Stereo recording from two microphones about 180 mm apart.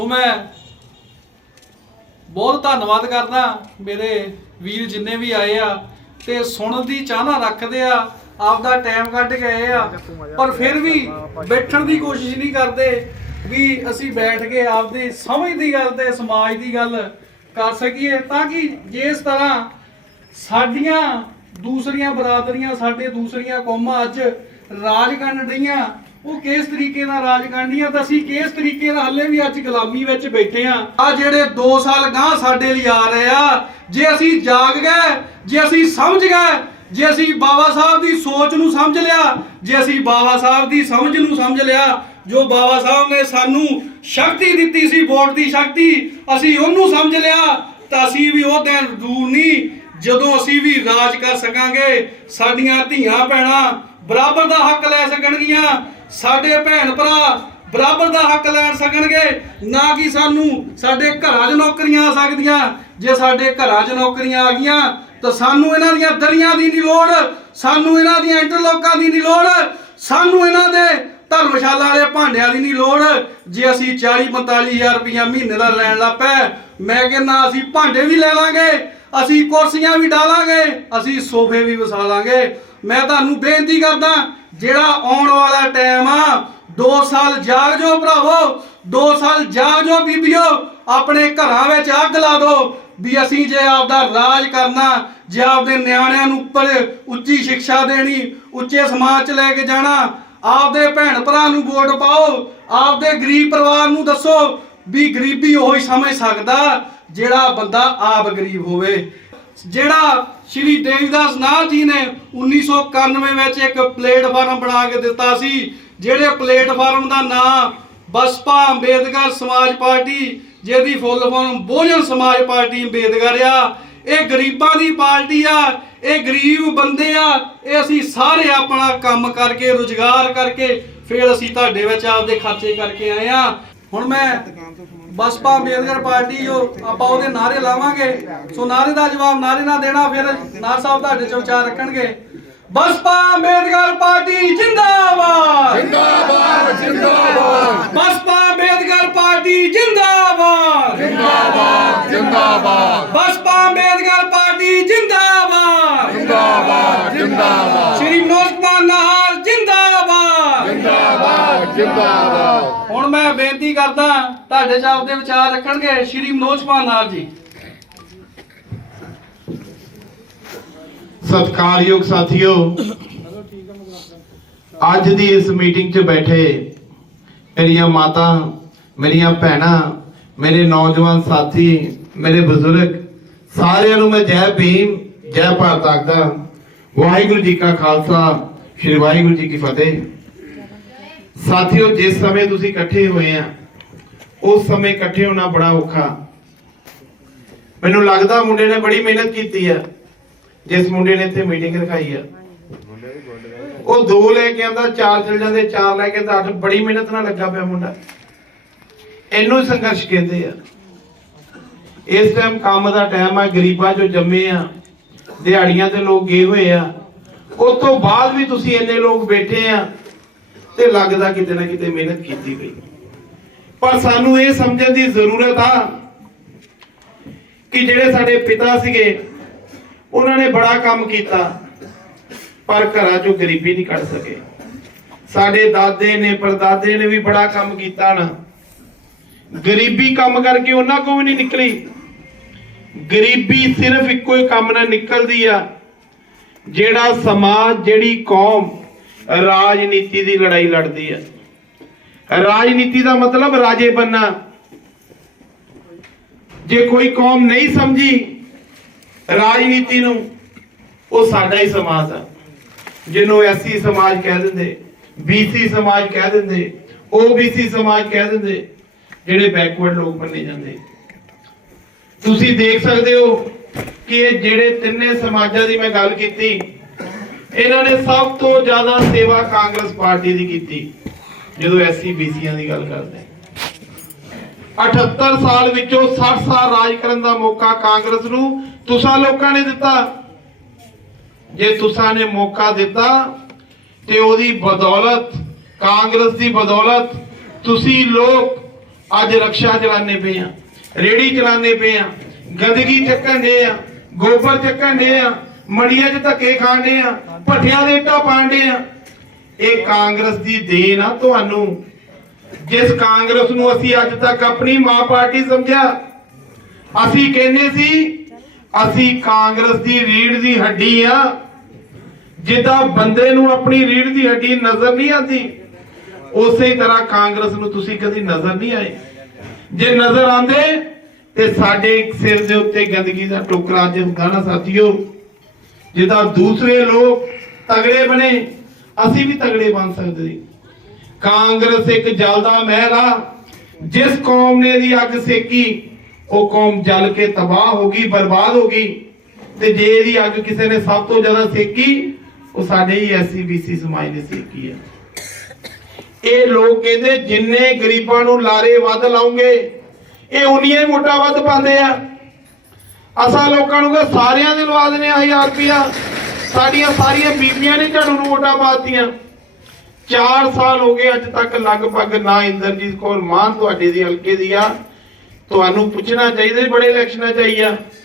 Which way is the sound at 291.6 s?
35° left (ahead or behind).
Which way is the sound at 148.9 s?
70° right (ahead or behind).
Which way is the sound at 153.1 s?
60° right (ahead or behind).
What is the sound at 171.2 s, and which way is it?
A man's voice, 20° left (ahead or behind).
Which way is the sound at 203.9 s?
Centre (ahead or behind).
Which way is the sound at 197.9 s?
5° left (ahead or behind).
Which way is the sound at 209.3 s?
10° left (ahead or behind).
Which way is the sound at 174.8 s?
20° left (ahead or behind).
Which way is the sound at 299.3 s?
35° left (ahead or behind).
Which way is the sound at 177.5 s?
20° left (ahead or behind).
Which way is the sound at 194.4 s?
40° left (ahead or behind).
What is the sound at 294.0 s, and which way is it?
A man's voice, 30° left (ahead or behind).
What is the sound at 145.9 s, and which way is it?
Battle cry, 30° left (ahead or behind).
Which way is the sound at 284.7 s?
30° left (ahead or behind).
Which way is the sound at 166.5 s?
10° left (ahead or behind).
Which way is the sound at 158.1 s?
60° right (ahead or behind).